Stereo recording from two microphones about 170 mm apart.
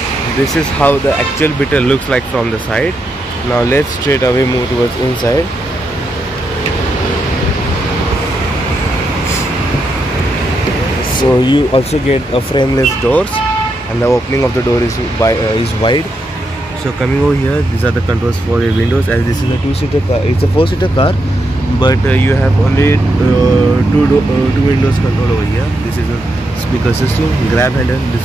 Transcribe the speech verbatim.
This is how the actual beetle looks like from the side. Now let's straight away move towards inside. So you also get a frameless doors, and the opening of the door is by, uh, is wide. So coming over here, these are the controls for your windows. As this is a two-seater car, it's a four-seater car, but uh, you have only uh, two, uh, two windows control over here. This is a speaker system, grab handle. This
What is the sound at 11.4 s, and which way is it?
Speech, 25° left (ahead or behind).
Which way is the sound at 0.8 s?
10° left (ahead or behind).